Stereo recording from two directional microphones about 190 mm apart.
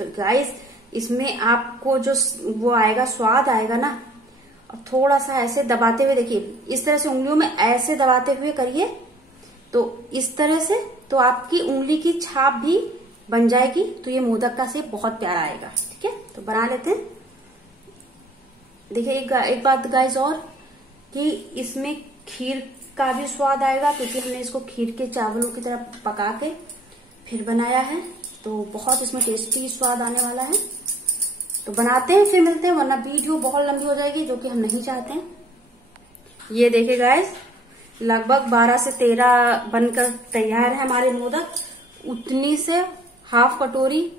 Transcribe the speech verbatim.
Guys इसमें आपको जो वो आएगा, स्वाद आएगा ना, और थोड़ा सा ऐसे दबाते हुए देखिए, इस तरह से उंगलियों में ऐसे दबाते हुए करिए, तो इस तरह से तो आपकी उंगली की छाप भी बन जाएगी, तो ये मोदक का शेप बहुत प्यारा आएगा। ठीक है, तो बना लेते हैं। देखिए एक, एक बात गाइस और, कि इसमें खीर का भी स्वाद आएगा, क्योंकि हमने इसको खीर के चावलों की तरह पका के फिर बनाया है, तो बहुत इसमें टेस्टी स्वाद आने वाला है। तो बनाते हैं फिर मिलते हैं, वरना वीडियो बहुत लंबी हो जाएगी, जो कि हम नहीं चाहते हैं। ये देखिए गाइस, लगभग बारह से तेरह बनकर तैयार है हमारे मोदक। उतनी से हाफ कटोरी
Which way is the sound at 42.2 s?
20° right (ahead or behind).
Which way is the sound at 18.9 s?
15° right (ahead or behind).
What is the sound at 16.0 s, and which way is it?
Speech, 15° right (ahead or behind).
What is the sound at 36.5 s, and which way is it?
A woman's voice, 5° right (ahead or behind).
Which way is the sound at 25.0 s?
15° right (ahead or behind).